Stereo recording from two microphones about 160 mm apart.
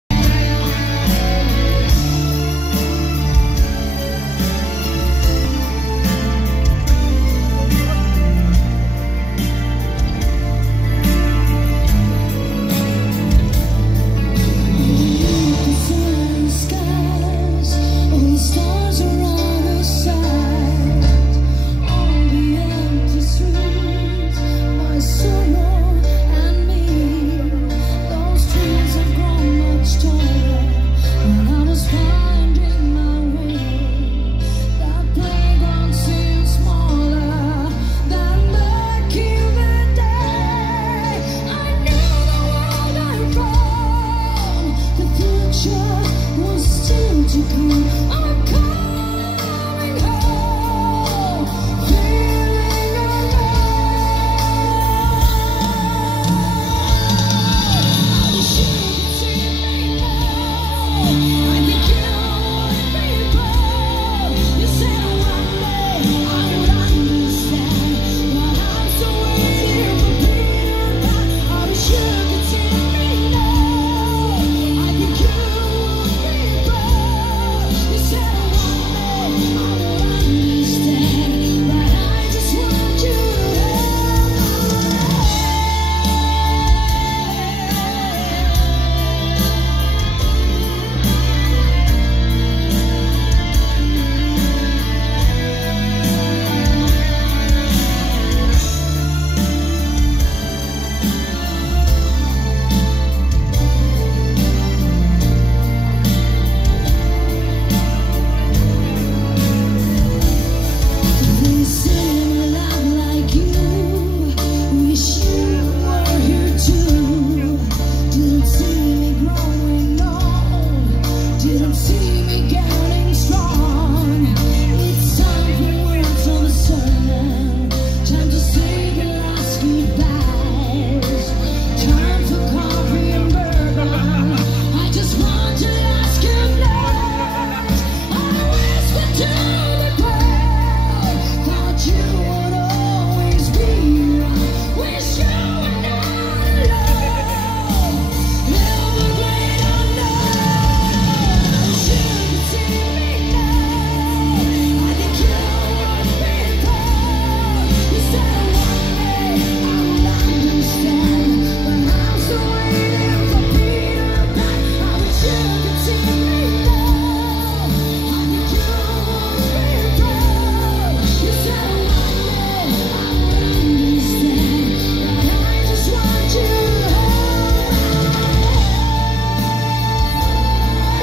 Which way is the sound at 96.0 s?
45° left (ahead or behind).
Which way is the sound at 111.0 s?
30° left (ahead or behind).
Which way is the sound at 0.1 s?
40° left (ahead or behind).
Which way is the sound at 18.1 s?
30° left (ahead or behind).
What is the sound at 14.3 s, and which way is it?
Music, 30° left (ahead or behind).